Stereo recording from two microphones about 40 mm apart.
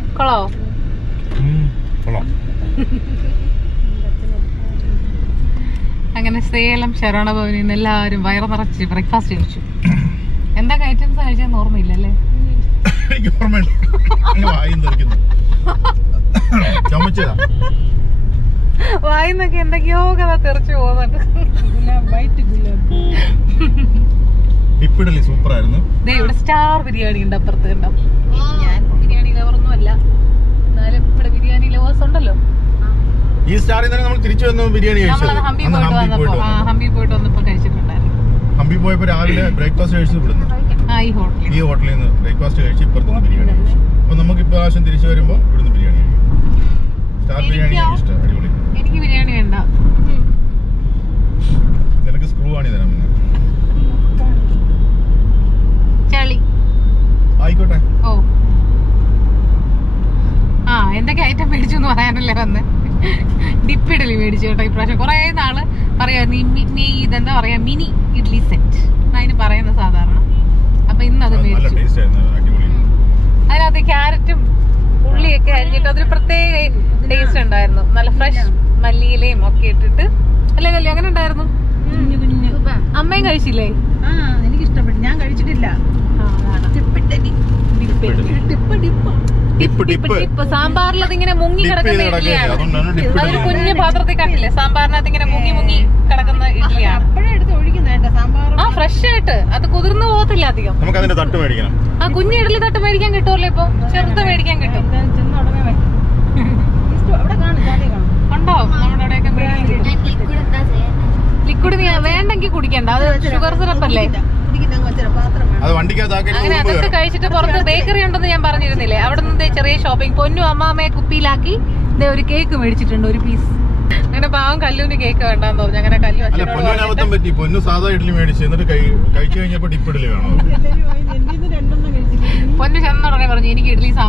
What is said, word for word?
കൊള്ളാവോ? അങ്ങനെ സേലം ശരവണ ഭവനിൽ നിന്ന് എല്ലാവരും വയറ് നിറച്ച് ബ്രേക്ക്ഫാസ്റ്റ് കഴിച്ചു. എന്തൊക്കെ ഐറ്റംസ് കഴിച്ചെന്ന് ഓർമ്മയില്ലല്ലേ? വായിന്നൊക്കെ എന്തൊക്കെയോ കഥ തെറിച്ചു പോകുന്നുണ്ട്. സൂപ്പറായിരുന്നു. ഇവിടെ സ്റ്റാർ ബിരിയാണി ഉണ്ട് അപ്പുറത്ത് കണ്ടോ. ഞാൻ ബിരിയാണി ലവറൊന്നും അല്ല, എന്നാലും ഇവിടെ ബിരിയാണി ലവേഴ്സ് ഉണ്ടല്ലോ. ഈ സ്റ്റാറിൽ തന്നെ നമ്മൾ തിരിച്ചു വന്നു ബിരിയാണി കഴിച്ചത്. ഹംപി പോയിട്ട് വന്നപ്പോ ഹംപി പോയിട്ട് വന്നപ്പോ കഴിച്ചിട്ടുണ്ടായിരുന്നു. ഹംപി പോയപ്പോ രാവിലെ ബ്രേക്ക്ഫാസ്റ്റ് കഴിച്ചത് ഇവിടുന്ന് ഈ ഹോട്ടലിൽ ഈ ഹോട്ടലിൽ നിന്ന് ബ്രേക്ക്ഫാസ്റ്റ് കഴിച്ച് ഇപ്പുറത്തുനിന്ന് ബിരിയാണി കഴിച്ചു. അപ്പൊ നമുക്ക് ഇപ്രാവശ്യം തിരിച്ചു വരുമ്പോ ഇവിടുന്ന് ബിരിയാണി കഴിക്കും. സ്റ്റാർ ബിരിയാണി ഇഷ്ടം, അടിപൊളി. എനിക്ക് ബിരിയാണി വേണ്ട, നിനക്ക് സ്ക്രൂ ആണ് തരാം. പിന്നെ ചളി ആയിക്കോട്ടെ. ഓ ആ എന്തൊക്കെ ഐറ്റം മേടിച്ചു എന്ന് പറയാനല്ലേ വന്ന്. ഡിപ്പ് ഇഡലി മേടിച്ചു കേട്ടോ ഇപ്രാവശ്യം. കുറെ നാള് പറയാ നീ ഇതെന്താ പറയാ മിനി ഇഡ്ലി സെറ്റ് അതിന് പറയുന്ന സാധാരണ. അപ്പൊ ഇന്ന് അത് മേടിച്ചു. അതിനകത്ത് ക്യാരറ്റും ഉള്ളിയൊക്കെ അരിഞ്ഞിട്ട് അതൊരു പ്രത്യേക ടേസ്റ്റ് ഉണ്ടായിരുന്നു. നല്ല ഫ്രഷ് മല്ലിയിലയും ഒക്കെ ഇട്ടിട്ട്. അല്ലേ കല്ലി അങ്ങനെ ഉണ്ടായിരുന്നു? അമ്മയും കഴിച്ചില്ലേ? എനിക്ക് ഇഷ്ടപ്പെട്ടു. ഞാൻ കഴിച്ചിട്ടില്ല. സാമ്പാറിലത് ഇങ്ങനെ മുങ്ങി കിടക്കുന്ന ഇഡ്ഡലിയാണ്. അതൊരു കുഞ്ഞു പാത്രത്തിൽ കണ്ടില്ലേ? സാമ്പാറിനകത്ത് ഇങ്ങനെ മുങ്ങി മുങ്ങി കിടക്കുന്ന ഇഡ്ഡലിയാണ്. ആ ഫ്രഷ് ആയിട്ട് അത് കുതിർന്നു പോകത്തില്ല അധികം. ആ കുഞ്ഞു ഇഡ്ഡലി തട്ട് മേടിക്കാൻ കിട്ടുമല്ലോ ഇപ്പൊ. ചെറുത് മേടിക്കാൻ കിട്ടും. ഉണ്ടാവും നമ്മുടെ അവിടെയൊക്കെ. ലിക്വിഡ് നീ വേണ്ടെങ്കിൽ കുടിക്കണ്ട, അത് ഷുഗർ സിറപ്പ് അല്ലേ. അങ്ങനെ അതൊക്കെ കഴിച്ചിട്ട് പുറത്ത് ബേക്കറി ഉണ്ടെന്ന് ഞാൻ പറഞ്ഞിരുന്നില്ലേ? അവിടെ നിന്ന് ചെറിയ ഷോപ്പിംഗ്. പൊന്നു അമ്മാമ്മയെ കുപ്പിയിലാക്കി ഒരു കേക്ക് മേടിച്ചിട്ടുണ്ട്, ഒരു പീസ്. അങ്ങനെ പാവം കല്ലുവിന് കേക്ക് വേണ്ടാന്ന് തോന്നി. അങ്ങനെ കല്ലു പൊന്നു ചെന്നുടനെ പറഞ്ഞു എനിക്ക് ഇഡ്ഡലി സാമ്പാർ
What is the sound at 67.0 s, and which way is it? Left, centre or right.
Speech, centre.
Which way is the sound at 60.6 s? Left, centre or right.
Right.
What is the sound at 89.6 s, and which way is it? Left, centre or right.
Speech, right.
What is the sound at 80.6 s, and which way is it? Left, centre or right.
Speech, right.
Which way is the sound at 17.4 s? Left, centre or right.
Right.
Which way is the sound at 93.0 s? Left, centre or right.
Right.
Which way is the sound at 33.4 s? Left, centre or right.
Right.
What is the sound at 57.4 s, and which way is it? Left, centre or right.
Vehicle, right.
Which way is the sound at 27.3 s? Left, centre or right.
Centre.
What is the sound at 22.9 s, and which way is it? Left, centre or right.
Music, right.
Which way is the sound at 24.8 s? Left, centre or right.
Centre.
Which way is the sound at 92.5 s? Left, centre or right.
Centre.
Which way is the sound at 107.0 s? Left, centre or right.
Right.